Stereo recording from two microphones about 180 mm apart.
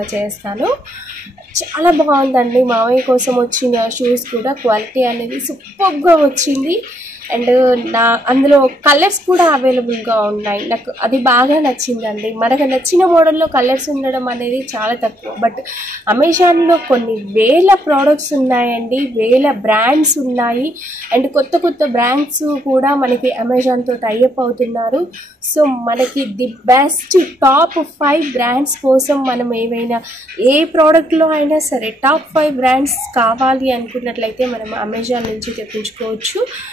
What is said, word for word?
చేస్తాను. చాలా బాగుందండి. మామయ్య కోసం వచ్చిన షూస్ కూడా క్వాలిటీ అనేది సూపర్గా వచ్చింది. అండ్ నా అందులో కలర్స్ కూడా అవైలబుల్గా ఉన్నాయి. నాకు అది బాగా నచ్చిందండి. మనకు నచ్చిన మోడల్లో కలర్స్ ఉండడం అనేది చాలా తక్కువ. బట్ అమెజాన్లో కొన్ని వేల ప్రోడక్ట్స్ ఉన్నాయండి, వేల బ్రాండ్స్ ఉన్నాయి. అండ్ కొత్త కొత్త బ్రాండ్స్ కూడా మనకి అమెజాన్తో టైఅప్ అవుతున్నారు. సో మనకి the best top five brands కోసం మనం ఏవైనా ఏ ప్రోడక్ట్లో అయినా సరే టాప్ ఫైవ్ బ్రాండ్స్ కావాలి అనుకున్నట్లయితే మనం అమెజాన్ నుంచి తెప్పించుకోవచ్చు.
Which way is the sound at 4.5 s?
15° right (ahead or behind).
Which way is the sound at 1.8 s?
10° right (ahead or behind).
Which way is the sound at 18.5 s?
10° right (ahead or behind).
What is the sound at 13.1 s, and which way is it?
A woman's voice, 15° right (ahead or behind).